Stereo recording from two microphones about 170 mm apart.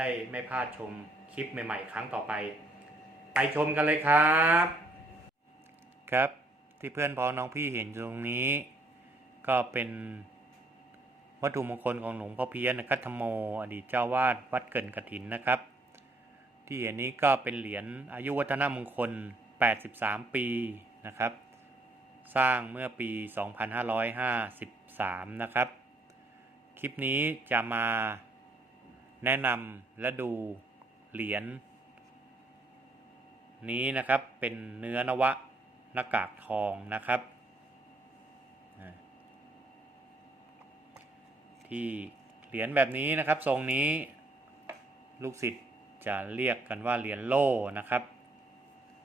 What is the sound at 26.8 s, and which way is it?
A man's voice, 10° right (ahead or behind).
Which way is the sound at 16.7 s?
15° right (ahead or behind).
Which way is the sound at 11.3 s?
15° right (ahead or behind).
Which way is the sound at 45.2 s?
15° right (ahead or behind).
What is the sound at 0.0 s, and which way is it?
A man's voice, 10° right (ahead or behind).